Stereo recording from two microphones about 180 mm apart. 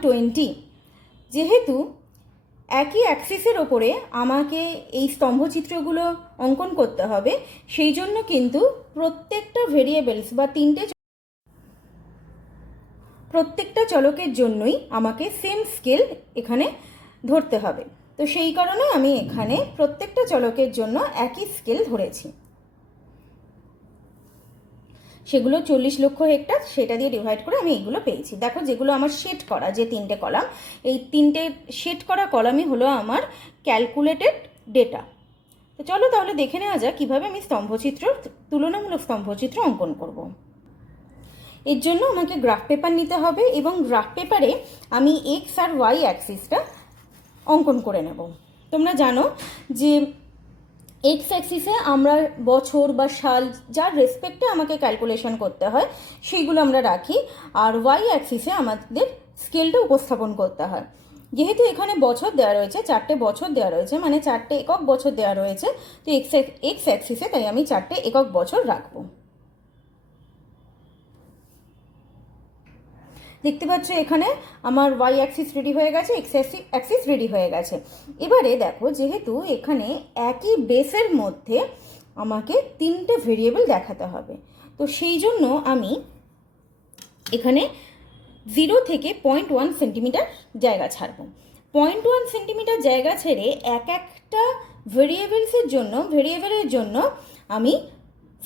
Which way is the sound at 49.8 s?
20° left (ahead or behind).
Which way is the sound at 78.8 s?
15° left (ahead or behind).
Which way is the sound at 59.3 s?
20° left (ahead or behind).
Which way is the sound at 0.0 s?
15° left (ahead or behind).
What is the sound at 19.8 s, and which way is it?
A woman's voice, 15° left (ahead or behind).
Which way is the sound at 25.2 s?
20° left (ahead or behind).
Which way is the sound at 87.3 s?
35° left (ahead or behind).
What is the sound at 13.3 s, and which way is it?
A woman's voice, 15° left (ahead or behind).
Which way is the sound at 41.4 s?
20° left (ahead or behind).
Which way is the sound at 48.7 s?
35° left (ahead or behind).